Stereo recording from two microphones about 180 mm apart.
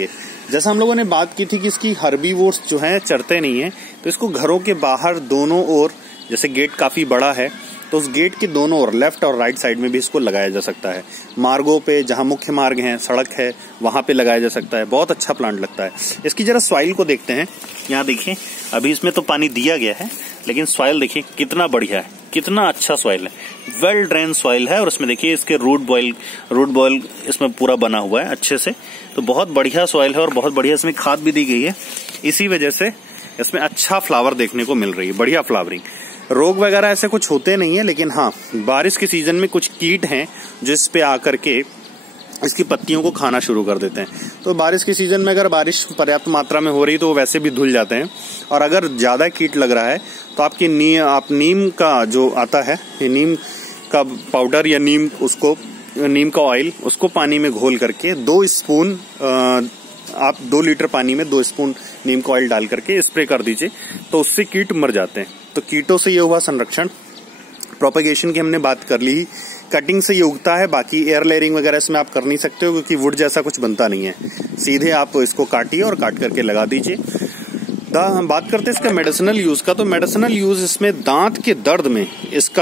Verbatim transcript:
जैसा हम लोगों ने बात की थी कि इसकी हर्बीवोर्स जो हैं चरते नहीं हैं, तो इसको घरों के बाहर दोनों ओर, जैसे गेट काफी बड़ा है तो उस गेट के दोनों ओर लेफ्ट और राइट साइड में भी इसको लगाया जा सकता है। मार्गों पे, जहां मुख्य मार्ग हैं, सड़क है, वहां पे लगाया जा सकता है। बहुत अच्छा प्लांट लगता है। इसकी जरा सॉइल को देखते हैं। यहाँ देखिए, अभी इसमें तो पानी दिया गया है, लेकिन सॉइल देखिए कितना बढ़िया है, कितना अच्छा सॉइल है, वेल ड्रेन सॉइल है। और इसमें देखिए इसके रूट बॉयल रूट बॉयल इसमें पूरा बना हुआ है अच्छे से। तो बहुत बढ़िया सॉइल है और बहुत बढ़िया इसमें खाद भी दी गई है। इसी वजह से इसमें अच्छा फ्लावर देखने को मिल रही है, बढ़िया फ्लावरिंग। रोग वगैरह ऐसे कुछ होते नहीं है, लेकिन हाँ, बारिश के सीजन में कुछ कीट हैं जो इस पे आकर के इसकी पत्तियों को खाना शुरू कर देते हैं। तो बारिश के सीजन में अगर बारिश पर्याप्त मात्रा में हो रही तो वो वैसे भी धुल जाते हैं। और अगर ज्यादा कीट लग रहा है तो आपकी नी, आप नीम का जो आता है, ये नीम का पाउडर या नीम उसको नीम का ऑयल उसको पानी में घोल करके दो स्पून आप दो लीटर पानी में दो स्पून नीम का ऑयल डाल करके स्प्रे कर दीजिए, तो उससे कीट मर जाते हैं। तो कीटों से ये हुआ संरक्षण। प्रोपेगेशन की हमने बात कर ली, कटिंग से ये उगता है। बाकी एयर लेयरिंग वगैरह इसमें आप कर नहीं सकते हो, क्योंकि वुड जैसा कुछ बनता नहीं है। सीधे आप इसको काटिए और काट करके लगा दीजिए। हम बात करते हैं इसका मेडिसिनल यूज का। तो मेडिसिनल यूज इसमें दांत के दर्द में इसका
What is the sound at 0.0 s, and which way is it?
Speech, 20° right (ahead or behind).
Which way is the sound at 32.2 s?
5° right (ahead or behind).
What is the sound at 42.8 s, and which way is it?
Speech, 5° right (ahead or behind).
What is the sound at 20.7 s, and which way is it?
Speech, 10° left (ahead or behind).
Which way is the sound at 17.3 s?
Centre (ahead or behind).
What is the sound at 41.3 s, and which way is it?
Speech, 10° right (ahead or behind).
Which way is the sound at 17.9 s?
10° left (ahead or behind).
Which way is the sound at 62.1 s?
20° right (ahead or behind).